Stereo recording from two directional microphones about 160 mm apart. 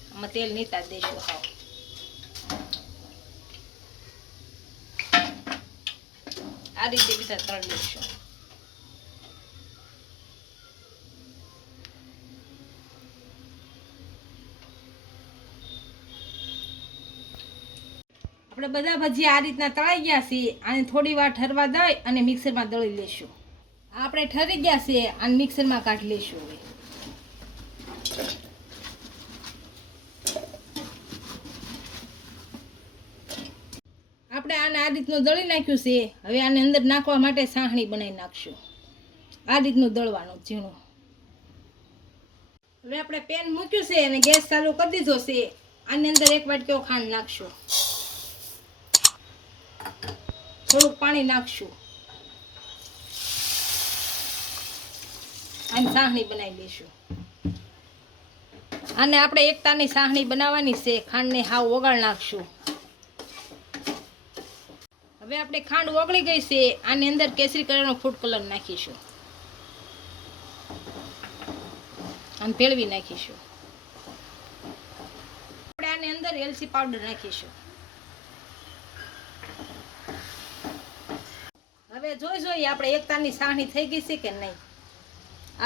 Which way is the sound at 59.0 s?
35° right (ahead or behind).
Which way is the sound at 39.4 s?
55° right (ahead or behind).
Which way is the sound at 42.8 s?
50° right (ahead or behind).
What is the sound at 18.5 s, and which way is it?
A woman's voice, 65° right (ahead or behind).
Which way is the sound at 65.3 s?
35° right (ahead or behind).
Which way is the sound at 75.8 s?
50° right (ahead or behind).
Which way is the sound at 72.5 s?
40° right (ahead or behind).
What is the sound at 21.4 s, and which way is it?
A woman's voice, 65° right (ahead or behind).